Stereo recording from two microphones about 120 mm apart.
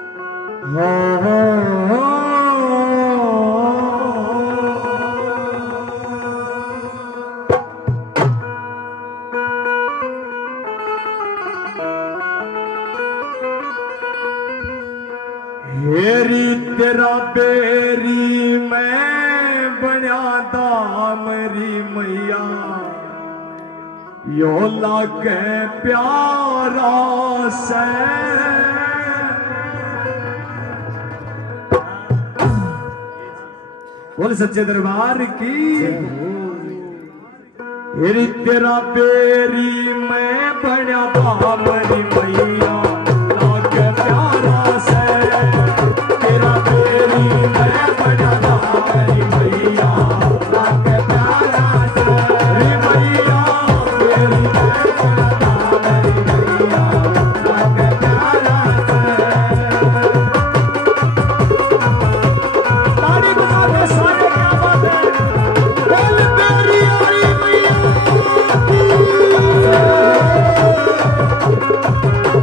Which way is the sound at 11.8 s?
40° right (ahead or behind).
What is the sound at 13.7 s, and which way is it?
Music, 30° right (ahead or behind).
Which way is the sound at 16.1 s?
35° right (ahead or behind).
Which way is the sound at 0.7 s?
35° right (ahead or behind).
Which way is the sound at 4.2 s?
30° right (ahead or behind).